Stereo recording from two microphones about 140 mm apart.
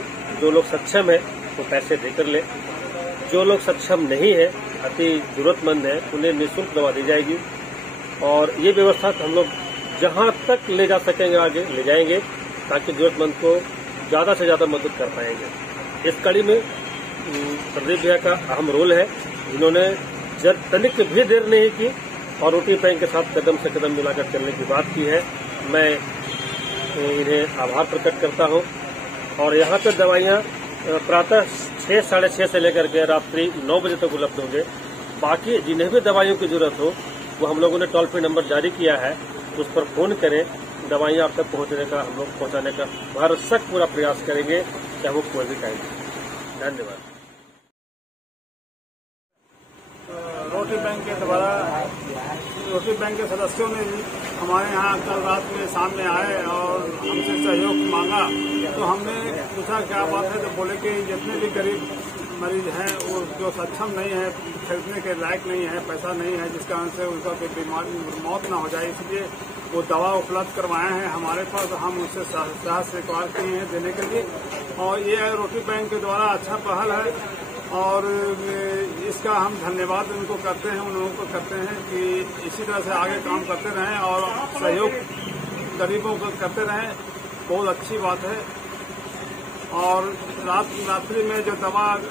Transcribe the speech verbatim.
जो लोग सक्षम है वो पैसे देकर ले, जो लोग सक्षम नहीं है, अति जरूरतमंद है, उन्हें निःशुल्क दवा दी जाएगी। और ये व्यवस्था हम लोग जहां तक ले जा सकेंगे आगे ले जाएंगे, ताकि जरूरतमंद को ज्यादा से ज्यादा मदद कर पाएंगे। इस कड़ी में प्रदीप भैया का अहम रोल है, जिन्होंने तनिक भी देर नहीं की और रोटी बैंक के साथ कदम से कदम मिलाकर चलने की बात की है। मैं इन्हें आभार प्रकट करता हूं। और यहाँ पर दवाइयां प्रातः छह साढ़े छह से लेकर के रात्रि नौ बजे तक उपलब्ध होंगे। बाकी जिन्हें भी दवाइयों की जरूरत हो वो हम लोगों ने टोल फ्री नंबर जारी किया है, उस पर फोन करें, दवाइयां आप तक पहुंचने का हम लोग पहुंचाने का भरसक पूरा प्रयास करेंगे, चाहे वो कोई भी टाइम। धन्यवाद। रोटी बैंक के द्वारा रोटी बैंक के सदस्यों ने हमारे यहाँ कल रात में सामने आए और हमसे सहयोग मांगा, तो हमने पूछा क्या बात है, तो बोले कि जितने भी गरीब मरीज हैं वो जो सक्षम नहीं है, खरीदने के लायक नहीं है, पैसा नहीं है, जिस कारण से उनका कोई बीमारी मौत न हो जाए, इसलिए वो दवा उपलब्ध करवाए हैं हमारे पास। हम उनसे साहस स्वीकार किए हैं देने के लिए, और ये रोटी बैंक के द्वारा अच्छा पहल है और इसका हम धन्यवाद उनको करते हैं, उन लोगों को करते हैं कि इसी तरह से आगे काम करते रहें और सहयोग गरीबों को करते रहें। बहुत अच्छी बात है। और रात रात्रि में जो दवा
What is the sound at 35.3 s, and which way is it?
Speech, centre (ahead or behind).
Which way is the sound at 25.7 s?
35° right (ahead or behind).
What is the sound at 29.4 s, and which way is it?
Speech, 25° right (ahead or behind).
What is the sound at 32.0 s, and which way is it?
Speech, centre (ahead or behind).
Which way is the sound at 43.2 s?
Centre (ahead or behind).